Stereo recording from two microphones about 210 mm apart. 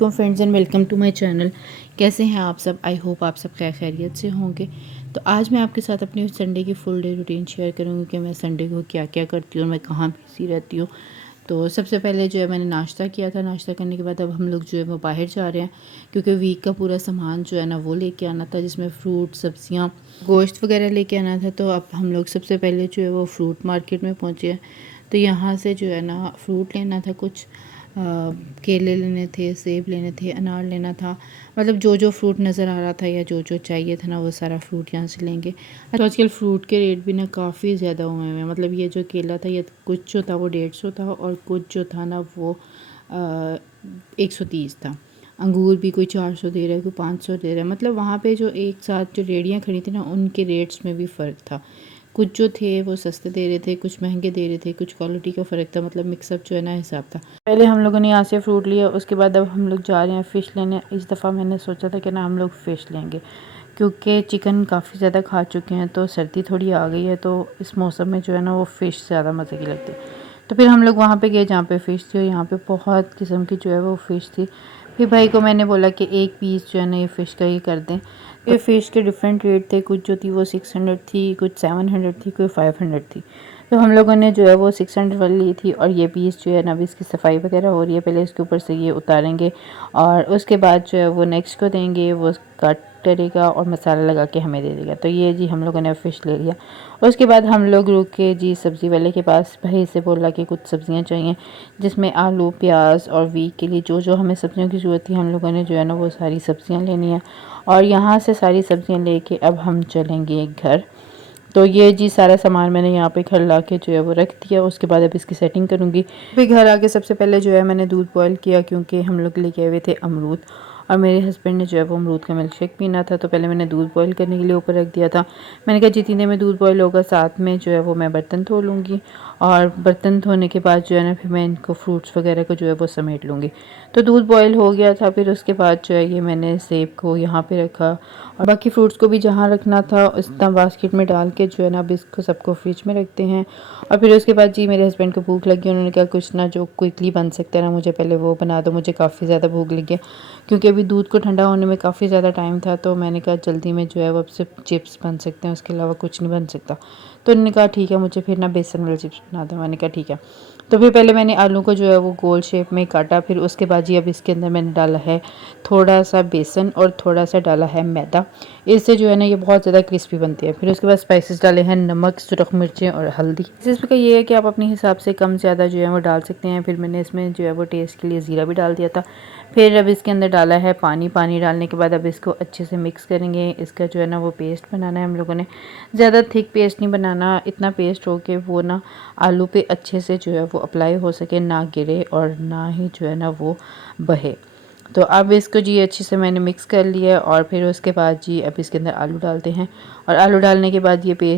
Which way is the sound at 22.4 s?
40° right (ahead or behind).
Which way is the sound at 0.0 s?
30° right (ahead or behind).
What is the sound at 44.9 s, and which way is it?
Speech, 35° right (ahead or behind).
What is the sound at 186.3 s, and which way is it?
Speech, centre (ahead or behind).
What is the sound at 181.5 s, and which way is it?
Speech, centre (ahead or behind).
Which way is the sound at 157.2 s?
25° right (ahead or behind).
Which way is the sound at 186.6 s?
25° right (ahead or behind).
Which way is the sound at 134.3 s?
25° right (ahead or behind).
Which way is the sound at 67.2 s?
25° right (ahead or behind).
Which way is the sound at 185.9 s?
20° right (ahead or behind).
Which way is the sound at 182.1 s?
25° right (ahead or behind).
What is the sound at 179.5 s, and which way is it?
Speech, 25° right (ahead or behind).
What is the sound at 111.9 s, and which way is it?
Speech, 25° right (ahead or behind).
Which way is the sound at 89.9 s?
25° right (ahead or behind).